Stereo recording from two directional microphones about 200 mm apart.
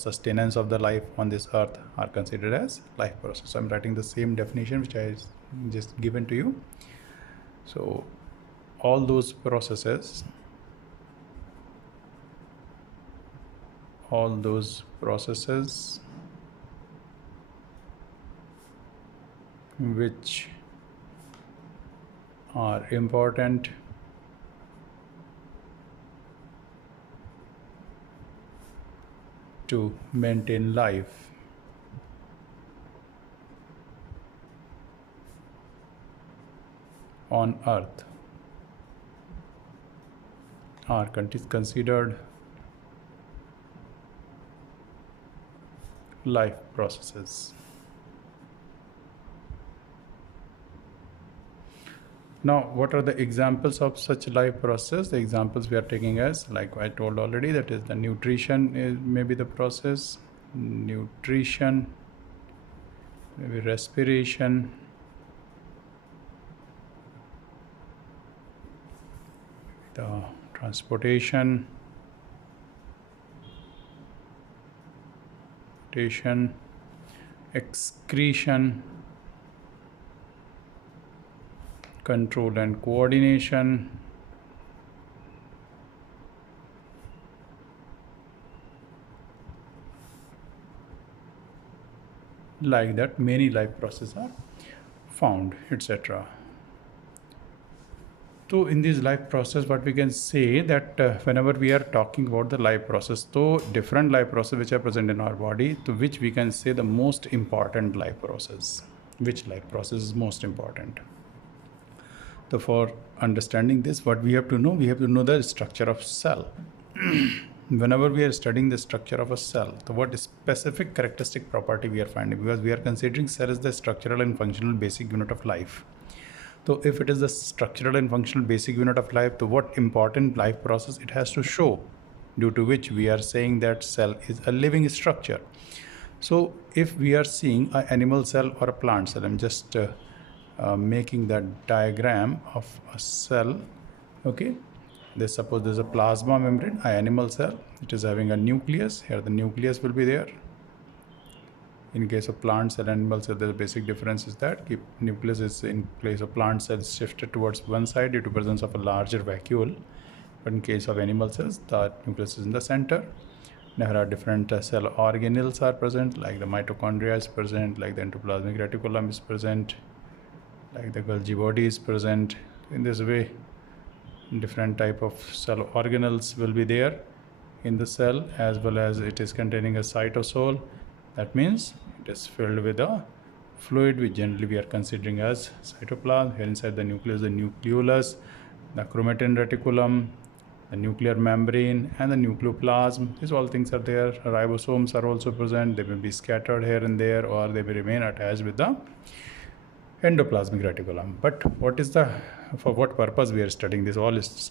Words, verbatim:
sustenance of the life on this earth are considered as life process. So I'm writing the same definition which I just given to you. So all those processes, all those processes which are important to maintain life on earth are considered life processes. Now, what are the examples of such life process? The examples we are taking as, like I told already, that is the nutrition is maybe the process, nutrition, maybe respiration, the transportation, excretion, control and coordination, like that many life processes are found, et cetera. So in this life process, what we can say that uh, whenever we are talking about the life process, so different life processes which are present in our body, to which we can say the most important life process. Which life process is most important? So for understanding this, what we have to know, we have to know the structure of cell. Whenever we are studying the structure of a cell, so what specific characteristic property we are finding, because we are considering cell as the structural and functional basic unit of life. So if it is the structural and functional basic unit of life, so what important life process it has to show, due to which we are saying that cell is a living structure. So if we are seeing an animal cell or a plant cell, I'm just uh, uh, making that diagram of a cell. Okay, let's suppose there's a plasma membrane, an animal cell. It is having a nucleus. Here the nucleus will be there. In case of plant cell and animal cell, the basic difference is that the nucleus is in place of plant cells shifted towards one side due to presence of a larger vacuole. But in case of animal cells, the nucleus is in the center. There are different uh, cell organelles are present, like the mitochondria is present, like the endoplasmic reticulum is present, like the Golgi body is present. In this way, different type of cell organelles will be there in the cell, as well as it is containing a cytosol. That means it is filled with a fluid which generally we are considering as cytoplasm. Here inside the nucleus, the nucleolus, the chromatin reticulum, the nuclear membrane, and the nucleoplasm. These all things are there. Ribosomes are also present. They may be scattered here and there, or they may remain attached with the endoplasmic reticulum. But what is the, for what purpose we are studying this? All is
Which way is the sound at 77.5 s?
55° right (ahead or behind).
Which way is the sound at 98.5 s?
55° right (ahead or behind).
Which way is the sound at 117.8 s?
55° right (ahead or behind).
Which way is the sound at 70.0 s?
50° right (ahead or behind).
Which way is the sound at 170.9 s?
55° right (ahead or behind).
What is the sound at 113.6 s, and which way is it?
Speech, 55° right (ahead or behind).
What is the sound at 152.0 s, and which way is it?
A man's voice, 55° right (ahead or behind).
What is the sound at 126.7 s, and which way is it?
Speech, 50° right (ahead or behind).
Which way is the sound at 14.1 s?
55° right (ahead or behind).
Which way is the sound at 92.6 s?
50° right (ahead or behind).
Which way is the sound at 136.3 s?
55° right (ahead or behind).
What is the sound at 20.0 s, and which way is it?
Speech, 50° right (ahead or behind).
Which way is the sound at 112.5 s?
55° right (ahead or behind).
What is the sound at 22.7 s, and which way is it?
Speech, 50° right (ahead or behind).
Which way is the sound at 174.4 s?
55° right (ahead or behind).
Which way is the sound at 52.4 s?
55° right (ahead or behind).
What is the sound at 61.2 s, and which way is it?
Speech, 55° right (ahead or behind).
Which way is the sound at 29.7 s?
55° right (ahead or behind).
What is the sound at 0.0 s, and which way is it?
Speech, 55° right (ahead or behind).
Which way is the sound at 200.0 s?
55° right (ahead or behind).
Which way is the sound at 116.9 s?
55° right (ahead or behind).